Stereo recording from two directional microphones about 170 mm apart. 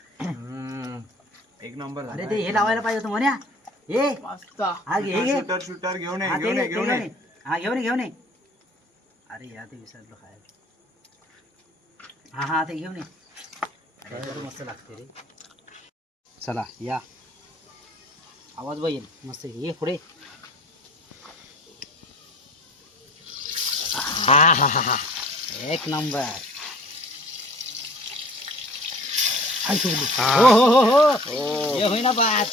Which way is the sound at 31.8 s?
35° left (ahead or behind).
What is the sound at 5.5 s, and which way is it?
A man's voice, 20° right (ahead or behind).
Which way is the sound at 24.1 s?
35° left (ahead or behind).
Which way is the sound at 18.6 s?
20° right (ahead or behind).